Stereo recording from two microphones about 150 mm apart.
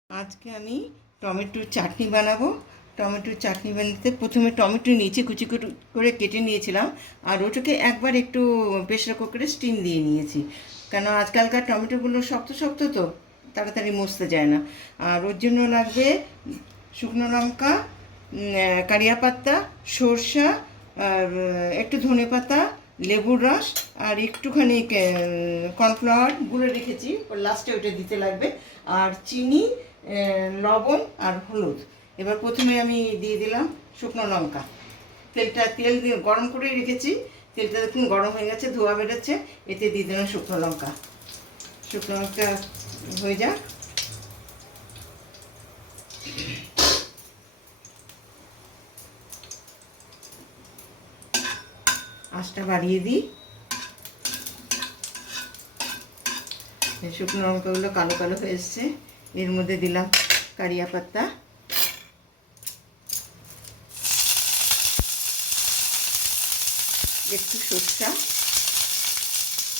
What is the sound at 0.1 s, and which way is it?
A woman's voice, 45° left (ahead or behind).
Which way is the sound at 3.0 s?
90° left.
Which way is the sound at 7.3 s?
85° left.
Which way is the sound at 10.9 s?
90° left.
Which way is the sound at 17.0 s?
75° left (ahead or behind).